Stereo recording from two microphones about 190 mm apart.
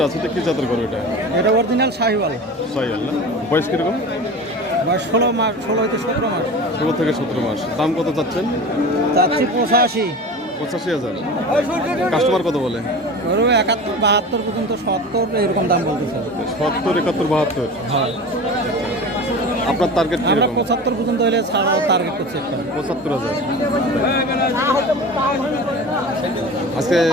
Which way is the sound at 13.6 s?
65° right (ahead or behind).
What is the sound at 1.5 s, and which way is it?
A man's voice, 60° right (ahead or behind).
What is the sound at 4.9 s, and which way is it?
A man's voice, 65° right (ahead or behind).